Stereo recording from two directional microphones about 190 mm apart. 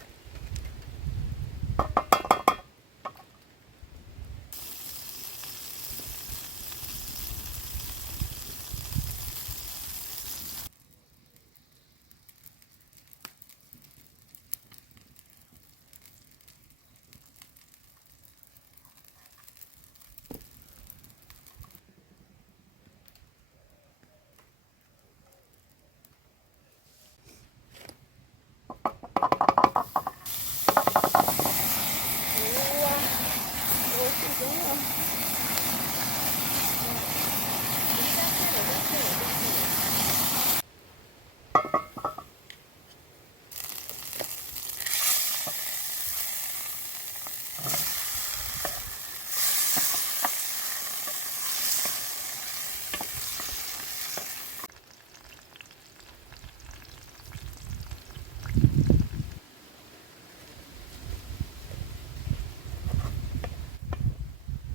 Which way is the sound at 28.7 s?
5° right (ahead or behind).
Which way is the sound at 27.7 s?
40° right (ahead or behind).